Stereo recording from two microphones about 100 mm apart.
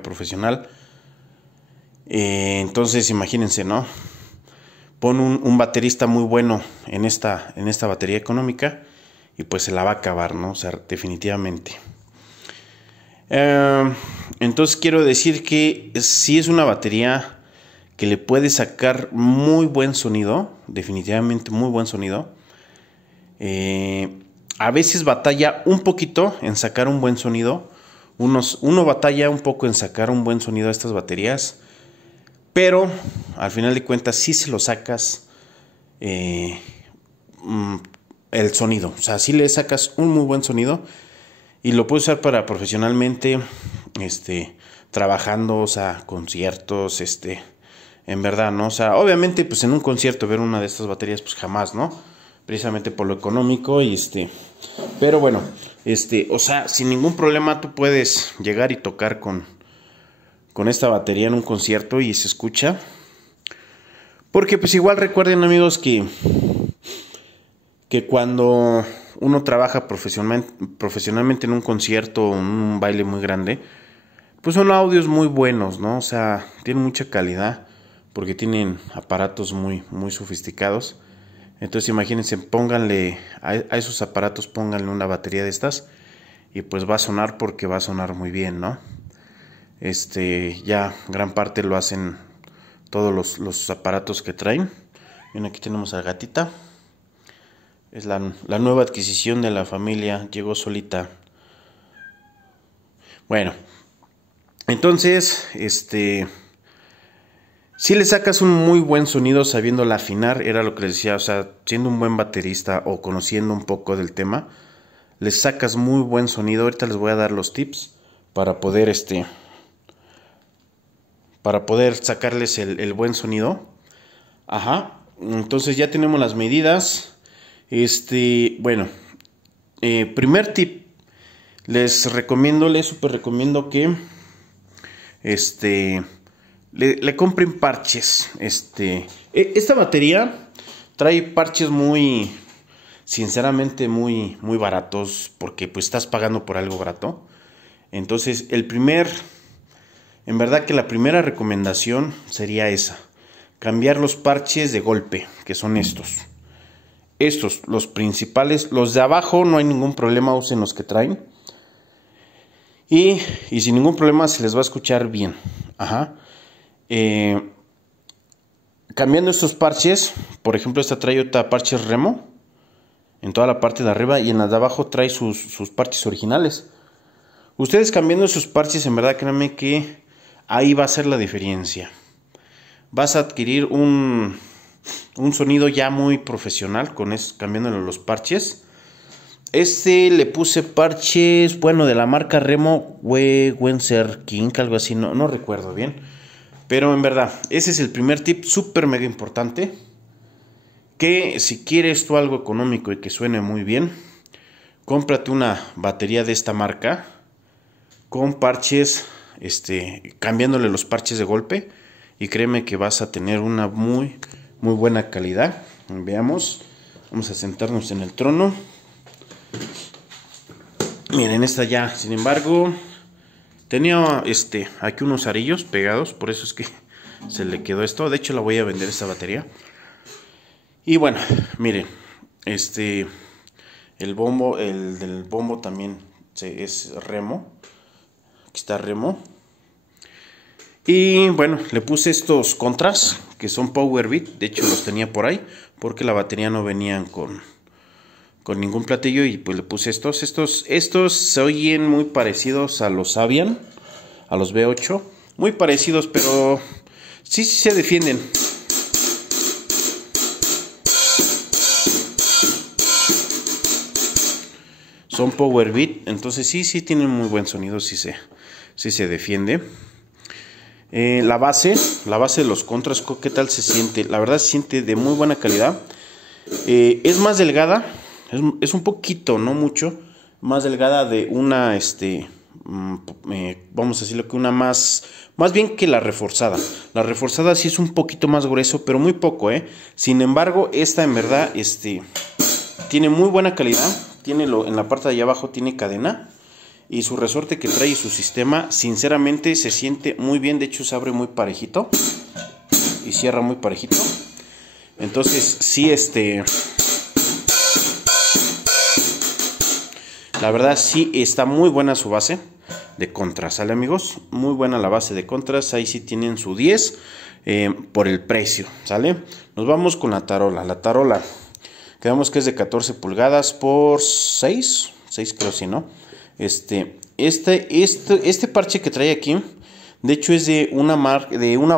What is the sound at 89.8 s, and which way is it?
Speech, 40° right (ahead or behind).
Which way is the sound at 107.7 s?
25° right (ahead or behind).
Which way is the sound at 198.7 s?
20° right (ahead or behind).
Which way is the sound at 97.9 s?
10° right (ahead or behind).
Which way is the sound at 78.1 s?
60° right (ahead or behind).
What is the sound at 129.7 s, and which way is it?
Speech, 55° right (ahead or behind).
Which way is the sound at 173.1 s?
10° right (ahead or behind).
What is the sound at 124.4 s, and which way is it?
Speech, 65° right (ahead or behind).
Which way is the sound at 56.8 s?
20° right (ahead or behind).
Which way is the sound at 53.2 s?
55° right (ahead or behind).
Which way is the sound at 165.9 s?
15° right (ahead or behind).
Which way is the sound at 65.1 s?
50° right (ahead or behind).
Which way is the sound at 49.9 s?
5° left (ahead or behind).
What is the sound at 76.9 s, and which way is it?
Speech, 35° right (ahead or behind).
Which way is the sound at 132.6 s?
85° right.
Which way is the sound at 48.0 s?
5° left (ahead or behind).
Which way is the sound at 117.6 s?
90° right.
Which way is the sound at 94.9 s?
15° right (ahead or behind).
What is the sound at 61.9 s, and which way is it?
Speech, 25° right (ahead or behind).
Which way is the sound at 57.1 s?
10° right (ahead or behind).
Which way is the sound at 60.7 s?
65° right (ahead or behind).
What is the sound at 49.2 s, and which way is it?
Speech, 35° left (ahead or behind).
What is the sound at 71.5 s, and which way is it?
Speech, 5° right (ahead or behind).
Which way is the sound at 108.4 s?
45° right (ahead or behind).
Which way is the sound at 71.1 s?
25° right (ahead or behind).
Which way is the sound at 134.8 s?
25° right (ahead or behind).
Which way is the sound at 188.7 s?
35° right (ahead or behind).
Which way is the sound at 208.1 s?
30° right (ahead or behind).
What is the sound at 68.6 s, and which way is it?
Speech, 30° right (ahead or behind).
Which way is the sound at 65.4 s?
90° right.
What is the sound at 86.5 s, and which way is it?
Speech, 15° right (ahead or behind).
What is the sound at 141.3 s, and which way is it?
Speech, 45° right (ahead or behind).